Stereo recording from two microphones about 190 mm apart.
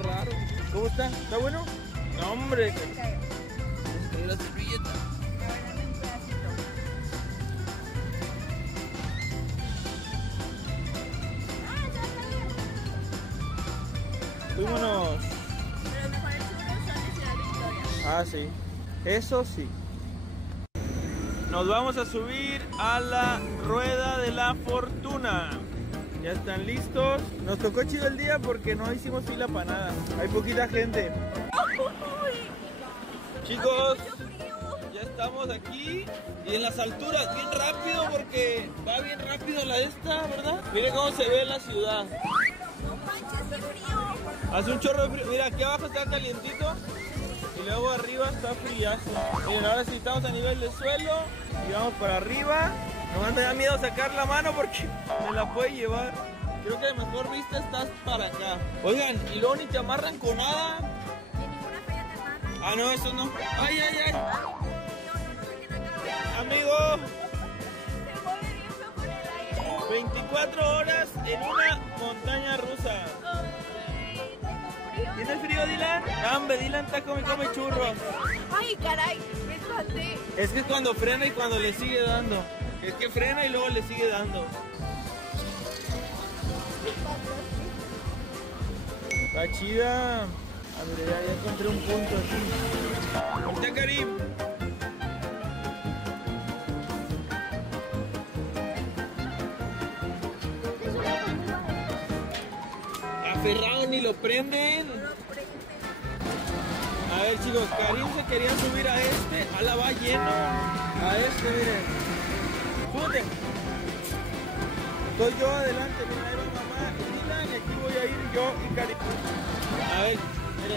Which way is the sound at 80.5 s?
35° right (ahead or behind).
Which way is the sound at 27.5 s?
15° right (ahead or behind).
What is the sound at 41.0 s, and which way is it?
A man's voice, 35° right (ahead or behind).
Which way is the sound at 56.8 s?
25° right (ahead or behind).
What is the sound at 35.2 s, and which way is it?
Speech, 35° right (ahead or behind).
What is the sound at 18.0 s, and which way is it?
Speech, 20° right (ahead or behind).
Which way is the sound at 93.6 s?
60° right (ahead or behind).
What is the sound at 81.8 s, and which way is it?
Speech, 55° right (ahead or behind).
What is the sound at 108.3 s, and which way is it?
Speech, 45° right (ahead or behind).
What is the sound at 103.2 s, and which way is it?
Speech, 50° right (ahead or behind).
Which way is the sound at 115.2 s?
15° right (ahead or behind).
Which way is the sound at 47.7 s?
30° right (ahead or behind).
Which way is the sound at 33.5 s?
35° right (ahead or behind).